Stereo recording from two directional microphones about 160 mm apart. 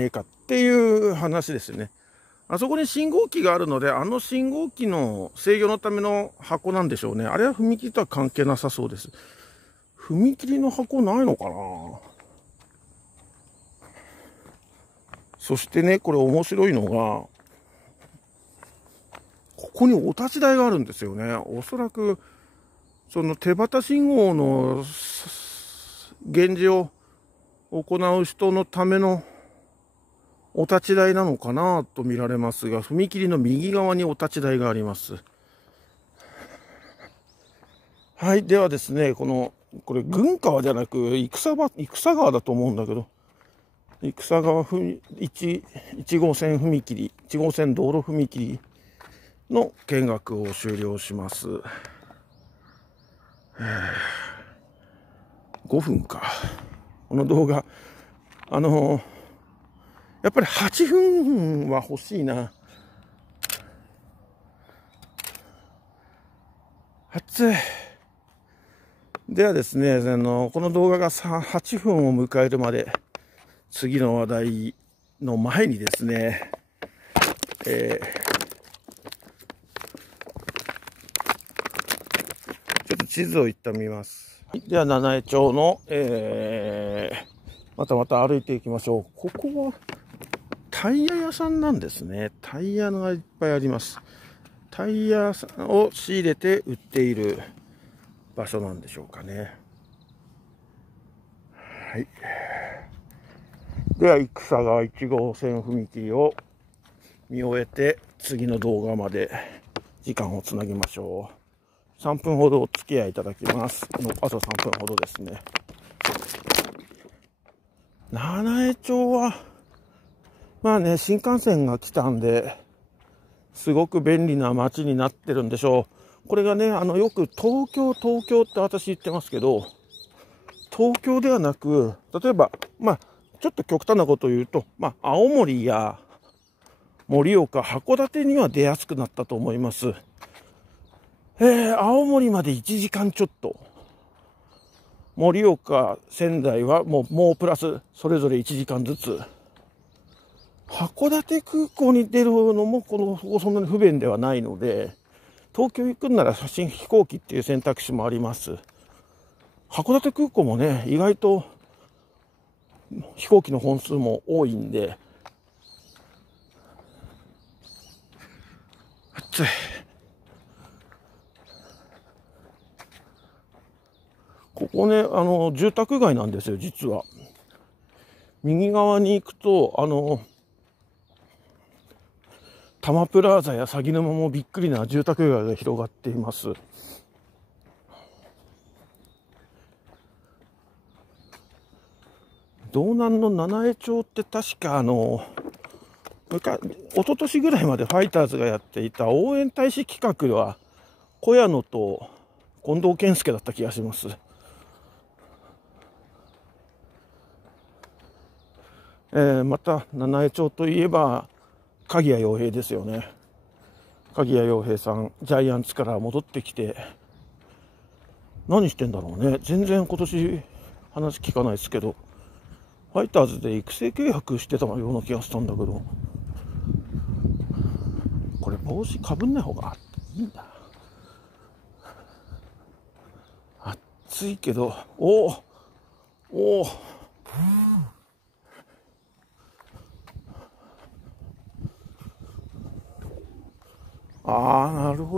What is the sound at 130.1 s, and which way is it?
Speech, 5° right (ahead or behind).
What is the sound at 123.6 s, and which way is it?
Speech, 10° right (ahead or behind).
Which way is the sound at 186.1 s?
20° right (ahead or behind).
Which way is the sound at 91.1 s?
10° right (ahead or behind).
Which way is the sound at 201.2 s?
5° left (ahead or behind).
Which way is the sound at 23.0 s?
15° right (ahead or behind).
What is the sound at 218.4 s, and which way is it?
Speech, 5° right (ahead or behind).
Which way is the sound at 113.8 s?
Centre (ahead or behind).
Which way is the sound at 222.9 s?
5° right (ahead or behind).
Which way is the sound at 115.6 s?
5° left (ahead or behind).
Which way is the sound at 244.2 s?
15° right (ahead or behind).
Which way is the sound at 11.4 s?
15° right (ahead or behind).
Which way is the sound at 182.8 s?
10° right (ahead or behind).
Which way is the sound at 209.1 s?
15° right (ahead or behind).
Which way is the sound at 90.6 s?
10° right (ahead or behind).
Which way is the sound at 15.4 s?
5° right (ahead or behind).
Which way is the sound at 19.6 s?
20° right (ahead or behind).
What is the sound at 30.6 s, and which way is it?
Speech, 15° right (ahead or behind).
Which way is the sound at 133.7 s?
5° right (ahead or behind).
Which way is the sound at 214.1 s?
15° right (ahead or behind).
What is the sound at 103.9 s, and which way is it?
Speech, 10° left (ahead or behind).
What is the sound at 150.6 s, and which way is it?
Speech, 20° right (ahead or behind).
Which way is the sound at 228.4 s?
Centre (ahead or behind).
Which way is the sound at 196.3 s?
Centre (ahead or behind).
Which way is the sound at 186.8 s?
20° right (ahead or behind).